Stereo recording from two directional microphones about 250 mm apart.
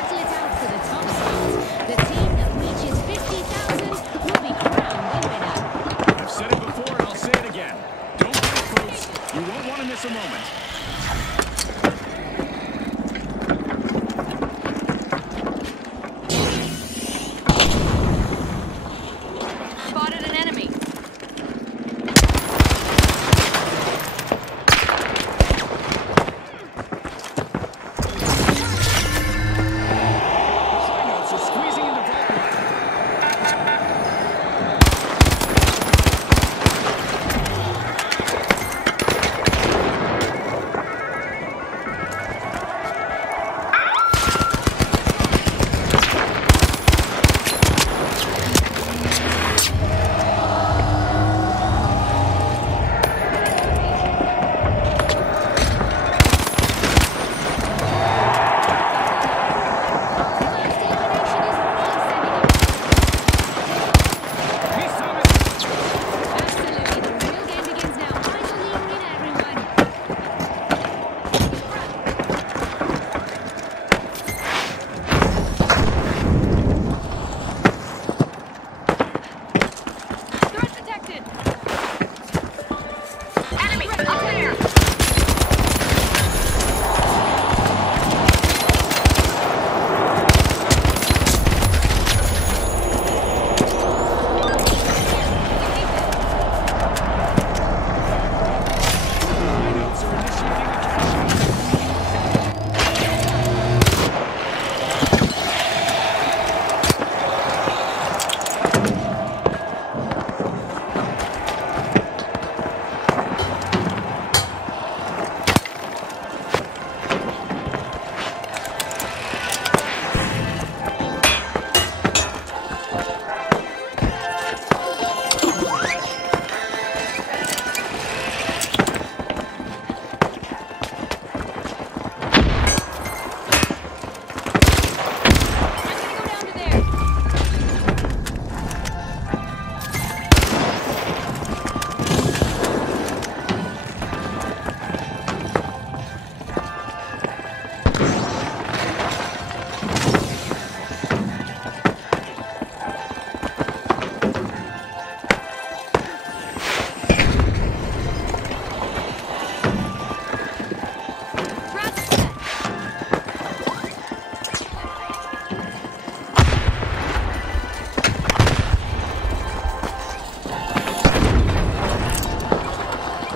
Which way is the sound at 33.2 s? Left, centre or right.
Right.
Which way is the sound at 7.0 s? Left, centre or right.
Centre.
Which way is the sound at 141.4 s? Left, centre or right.
Centre.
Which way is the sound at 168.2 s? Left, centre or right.
Centre.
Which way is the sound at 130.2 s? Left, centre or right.
Centre.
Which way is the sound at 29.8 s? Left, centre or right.
Left.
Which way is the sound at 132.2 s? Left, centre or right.
Centre.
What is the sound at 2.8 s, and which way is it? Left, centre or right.
Music, centre.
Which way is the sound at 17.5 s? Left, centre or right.
Left.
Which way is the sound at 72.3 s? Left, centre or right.
Centre.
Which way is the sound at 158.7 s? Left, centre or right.
Right.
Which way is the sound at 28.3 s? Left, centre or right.
Centre.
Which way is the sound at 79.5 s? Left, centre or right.
Left.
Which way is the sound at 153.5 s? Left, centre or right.
Centre.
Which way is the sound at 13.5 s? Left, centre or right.
Right.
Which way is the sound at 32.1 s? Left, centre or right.
Left.